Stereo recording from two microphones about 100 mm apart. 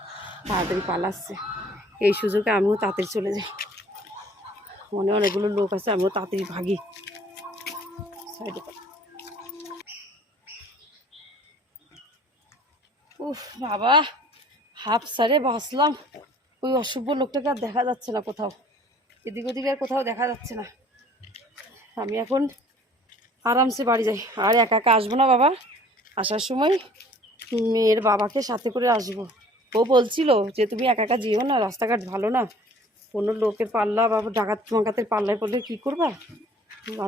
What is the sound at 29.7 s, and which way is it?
Speech, 50° right (ahead or behind).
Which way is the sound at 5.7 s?
65° right (ahead or behind).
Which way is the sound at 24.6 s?
60° right (ahead or behind).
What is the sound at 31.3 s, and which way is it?
Speech, 45° right (ahead or behind).